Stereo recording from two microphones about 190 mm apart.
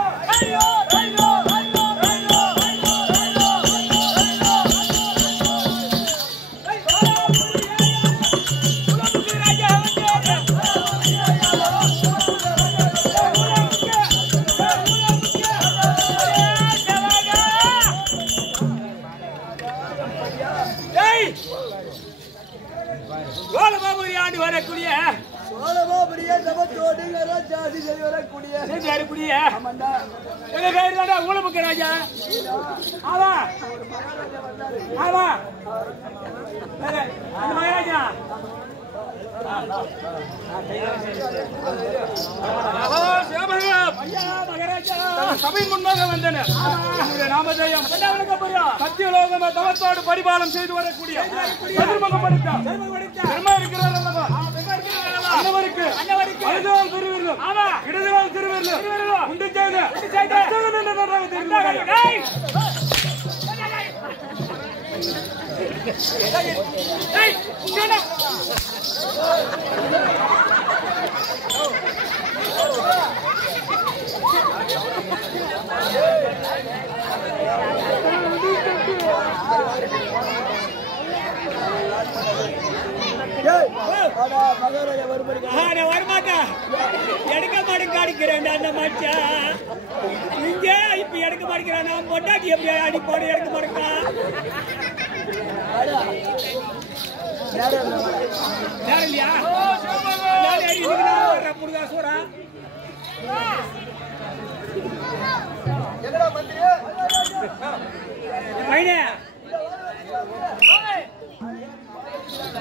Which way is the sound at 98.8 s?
60° right (ahead or behind).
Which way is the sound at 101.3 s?
65° right (ahead or behind).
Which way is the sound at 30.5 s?
Centre (ahead or behind).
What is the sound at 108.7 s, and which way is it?
Speech, 65° right (ahead or behind).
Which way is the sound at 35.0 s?
15° right (ahead or behind).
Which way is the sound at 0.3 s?
Centre (ahead or behind).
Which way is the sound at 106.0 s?
5° left (ahead or behind).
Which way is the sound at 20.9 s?
Centre (ahead or behind).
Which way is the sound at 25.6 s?
20° right (ahead or behind).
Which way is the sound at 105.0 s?
25° left (ahead or behind).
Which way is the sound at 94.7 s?
45° left (ahead or behind).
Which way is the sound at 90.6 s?
40° right (ahead or behind).